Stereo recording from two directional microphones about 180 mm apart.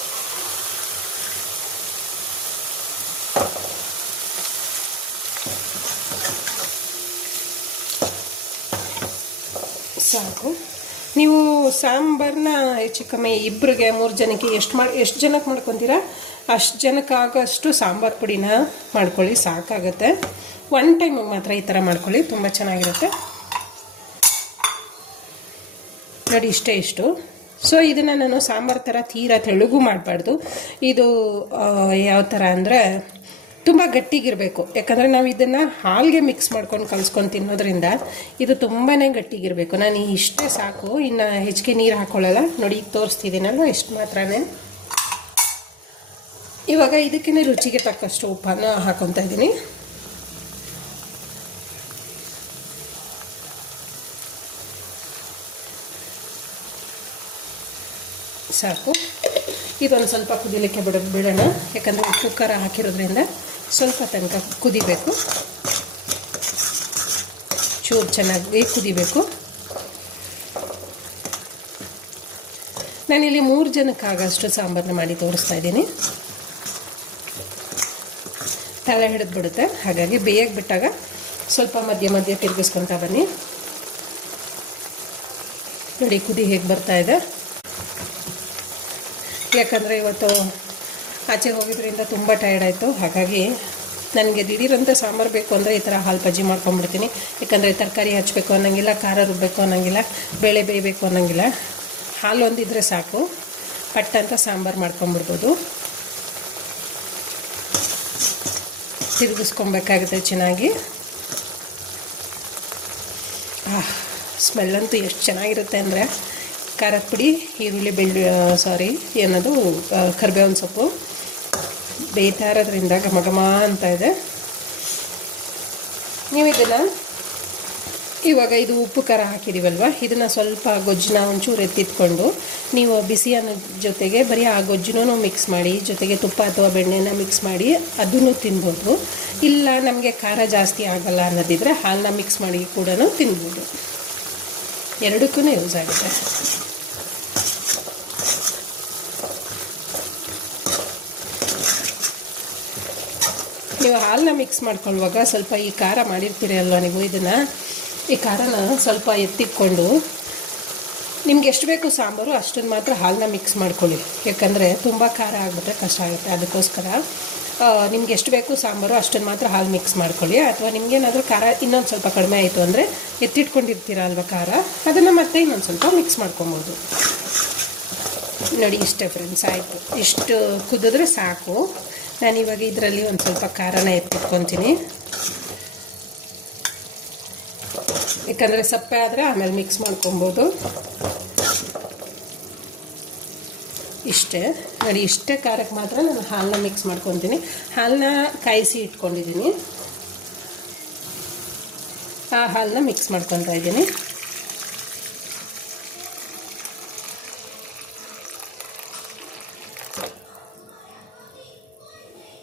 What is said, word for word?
ಸಾಕು. ನೀವು ಸಾಂಬಾರನ್ನ ಹೆಚ್ಚು ಕಮ್ಮಿ ಇಬ್ಬರಿಗೆ ಮೂರು ಜನಕ್ಕೆ ಎಷ್ಟು ಮಾಡಿ ಎಷ್ಟು ಜನಕ್ಕೆ ಮಾಡ್ಕೊತೀರಾ ಅಷ್ಟು ಜನಕ್ಕೆ ಆಗೋಷ್ಟು ಸಾಂಬಾರು ಪುಡಿನ ಮಾಡ್ಕೊಳ್ಳಿ, ಸಾಕಾಗುತ್ತೆ. ಒನ್ ಟೈಮಿಗೆ ಮಾತ್ರ ಈ ಥರ ಮಾಡ್ಕೊಳ್ಳಿ, ತುಂಬ ಚೆನ್ನಾಗಿರುತ್ತೆ ನೋಡಿ. ಇಷ್ಟೇ ಇಷ್ಟು. ಸೊ ಇದನ್ನು ನಾನು ಸಾಂಬಾರು ಥರ ತೀರಾ ತೆಳುಗೂ ಮಾಡಬಾರ್ದು. ಇದು ಯಾವ ಥರ ಅಂದರೆ ತುಂಬ ಗಟ್ಟಿಗಿರಬೇಕು, ಯಾಕಂದರೆ ನಾವು ಇದನ್ನು ಹಾಲಿಗೆ ಮಿಕ್ಸ್ ಮಾಡ್ಕೊಂಡು ಕಲಿಸ್ಕೊಂಡು ತಿನ್ನೋದ್ರಿಂದ ಇದು ತುಂಬಾ ಗಟ್ಟಿಗಿರಬೇಕು. ನಾನು ಇಷ್ಟೇ ಸಾಕು, ಇನ್ನು ಹೆಚ್ಚಿಗೆ ನೀರು ಹಾಕ್ಕೊಳ್ಳಲ್ಲ ನೋಡಿ. ಈಗ ತೋರಿಸ್ತಿದ್ದೀನಲ್ವ ಇಷ್ಟು ಮಾತ್ರನೇ. ಇವಾಗ ಇದಕ್ಕೇ ರುಚಿಗೆ ತಕ್ಕಷ್ಟು ಉಪ್ಪನ್ನು ಹಾಕ್ಕೊತಾ ಇದ್ದೀನಿ. ಸಾಕು. ಇದೊಂದು ಸ್ವಲ್ಪ ಕುದಿಲಿಕ್ಕೆ ಬಿಡ ಬಿಡೋಣ ಯಾಕಂದರೆ ಕುಕ್ಕರ್ ಹಾಕಿರೋದ್ರಿಂದ ಸ್ವಲ್ಪ ತನಕ ಕುದಿಬೇಕು, ಚೂರು ಚೆನ್ನಾಗಿ ಕುದಿಬೇಕು. ನಾನಿಲ್ಲಿ ಮೂರು ಜನಕ್ಕಾಗಷ್ಟು ಸಾಂಬಾರನ್ನ ಮಾಡಿ ತೋರಿಸ್ತಾ ಇದ್ದೀನಿ. ತಲೆ ಹಿಡಿದು ಬಿಡುತ್ತೆ, ಹಾಗಾಗಿ ಬೇಯಕ್ಕೆ ಬಿಟ್ಟಾಗ ಸ್ವಲ್ಪ ಮಧ್ಯ ಮಧ್ಯ ತಿರುಗಿಸ್ಕೊತಾ ಬನ್ನಿ. ನೋಡಿ ಕುದಿ ಹೇಗೆ ಬರ್ತಾ ಇದೆ. ಯಾಕಂದರೆ ಇವತ್ತು ಆಚೆ ಹೋಗಿದ್ರಿಂದ ತುಂಬ ಟಯರ್ಡ್ ಆಯಿತು, ಹಾಗಾಗಿ ನನಗೆ ದಿಢೀರಂತ ಸಾಂಬಾರು ಬೇಕು ಅಂದರೆ ಈ ಥರ ಹಾಲು ಬಜ್ಜಿ ಮಾಡ್ಕೊಂಡ್ಬಿಡ್ತೀನಿ. ಯಾಕಂದರೆ ತರಕಾರಿ ಹಚ್ಚಬೇಕು ಅನ್ನೋಂಗಿಲ್ಲ, ಖಾರ ರುಬ್ಬಬೇಕು ಅನ್ನೋಂಗಿಲ್ಲ, ಬೇಳೆ ಬೇಯಬೇಕು ಅನ್ನೋಂಗಿಲ್ಲ. ಹಾಲು ಒಂದಿದ್ರೆ ಸಾಕು, ಪಟ್ಟ ಅಂತ ಸಾಂಬಾರು ಮಾಡ್ಕೊಂಬಿಡ್ಬೋದು. ತಿರುಗಿಸ್ಕೊಬೇಕಾಗುತ್ತೆ ಚೆನ್ನಾಗಿ. ಸ್ಮೆಲ್ಲಂತೂ ಎಷ್ಟು ಚೆನ್ನಾಗಿರುತ್ತೆ ಅಂದರೆ ಖಾರದ ಪುಡಿ, ಈರುಳ್ಳಿ, ಬೆಳ್ಳು ಸಾರಿ ಏನದು ಕರಿಬೇವಿನ ಸೊಪ್ಪು ಬೇಯ್ತಾ ಇರೋದ್ರಿಂದ ಘಮ ಘಮ ಅಂತ ಇದೆ. ನೀವು ಇದನ್ನು ಇವಾಗ ಇದು ಉಪ್ಪು ಖಾರ ಹಾಕಿದ್ದೀವಲ್ವ, ಇದನ್ನು ಸ್ವಲ್ಪ ಗೊಜ್ಜನ್ನ ಒಂಚೂರು ಎತ್ತಿಟ್ಕೊಂಡು ನೀವು ಬಿಸಿ ಅನ್ನೋ ಜೊತೆಗೆ ಬರೀ ಆ ಗೊಜ್ಜನ್ನೂ ಮಿಕ್ಸ್ ಮಾಡಿ ಜೊತೆಗೆ ತುಪ್ಪ ಅಥವಾ ಬೆಣ್ಣೆನ ಮಿಕ್ಸ್ ಮಾಡಿ ಅದನ್ನು ತಿನ್ಬೋದು. ಇಲ್ಲ ನಮಗೆ ಖಾರ ಜಾಸ್ತಿ ಆಗಲ್ಲ ಅನ್ನೋದಿದ್ರೆ ಹಾಲನ್ನ ಮಿಕ್ಸ್ ಮಾಡಿ ಕೂಡ ತಿನ್ಬೋದು. ಎರಡಕ್ಕೂ ಯೂಸ್ ಆಗುತ್ತೆ. ನೀವು ಹಾಲನ್ನ ಮಿಕ್ಸ್ ಮಾಡ್ಕೊಳ್ಳುವಾಗ ಸ್ವಲ್ಪ ಈ ಖಾರ ಮಾಡಿರ್ತೀರಿ ಅಲ್ವ ನೀವು, ಇದನ್ನು ಈ ಖಾರನ ಸ್ವಲ್ಪ ಎತ್ತಿಟ್ಕೊಂಡು ನಿಮ್ಗೆ ಎಷ್ಟು ಬೇಕು ಸಾಂಬಾರು ಅಷ್ಟನ್ನು ಮಾತ್ರ ಹಾಲನ್ನ ಮಿಕ್ಸ್ ಮಾಡ್ಕೊಳ್ಳಿ. ಯಾಕಂದರೆ ತುಂಬ ಖಾರ ಆಗಿಬಿಟ್ರೆ ಕಷ್ಟ ಆಗುತ್ತೆ. ಅದಕ್ಕೋಸ್ಕರ ನಿಮ್ಗೆ ಎಷ್ಟು ಬೇಕು ಸಾಂಬಾರು ಅಷ್ಟನ್ನು ಮಾತ್ರ ಹಾಲು ಮಿಕ್ಸ್ ಮಾಡ್ಕೊಳ್ಳಿ. ಅಥವಾ ನಿಮಗೇನಾದರೂ ಖಾರ ಇನ್ನೊಂದು ಸ್ವಲ್ಪ ಕಡಿಮೆ ಆಯಿತು ಅಂದರೆ ಎತ್ತಿಟ್ಕೊಂಡಿರ್ತೀರ ಅಲ್ವ ಖಾರ, ಅದನ್ನು ಮತ್ತೆ ಇನ್ನೊಂದು ಸ್ವಲ್ಪ ಮಿಕ್ಸ್ ಮಾಡ್ಕೊಬೋದು. ನೋಡಿ ಇಷ್ಟೇ ಫ್ರೆಂಡ್ಸ್, ಆಯಿತು. ಇಷ್ಟು ಕುದಿದ್ರೆ ಸಾಕು. ನಾನಿವಾಗ ಇದರಲ್ಲಿ ಒಂದು ಸ್ವಲ್ಪ ಖಾರನ ಎತ್ತಿಟ್ಕೊತೀನಿ. ಯಾಕಂದರೆ ಸಪ್ಪೆ ಆದರೆ ಆಮೇಲೆ ಮಿಕ್ಸ್ ಮಾಡ್ಕೊಬೋದು. ಇಷ್ಟೇ ನೋಡಿ, ಇಷ್ಟೇ ಖಾರಕ್ಕೆ ಮಾತ್ರ ನಾನು ಹಾಲನ್ನ ಮಿಕ್ಸ್ ಮಾಡ್ಕೊತೀನಿ. ಹಾಲನ್ನ ಕಾಯಿಸಿ ಇಟ್ಕೊಂಡಿದ್ದೀನಿ, ಆ ಹಾಲನ್ನ ಮಿಕ್ಸ್ ಮಾಡ್ಕೊತಾ ಇದ್ದೀನಿ.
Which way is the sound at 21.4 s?
55° left (ahead or behind).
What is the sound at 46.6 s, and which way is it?
Speech, 35° left (ahead or behind).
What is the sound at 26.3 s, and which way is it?
Speech, 55° left (ahead or behind).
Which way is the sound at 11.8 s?
50° left (ahead or behind).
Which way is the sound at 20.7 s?
35° left (ahead or behind).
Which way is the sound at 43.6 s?
60° left (ahead or behind).